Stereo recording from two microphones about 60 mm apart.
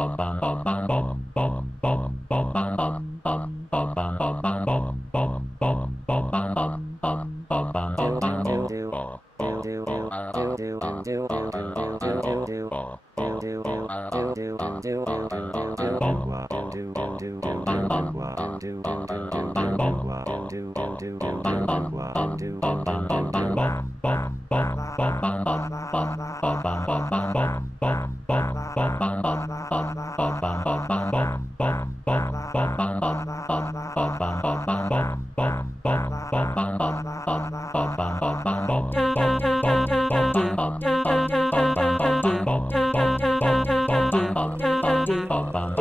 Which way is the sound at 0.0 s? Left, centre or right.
Left.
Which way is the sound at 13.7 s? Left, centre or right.
Right.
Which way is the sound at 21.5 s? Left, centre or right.
Left.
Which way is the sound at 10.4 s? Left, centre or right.
Right.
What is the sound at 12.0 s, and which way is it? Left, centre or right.
Music, right.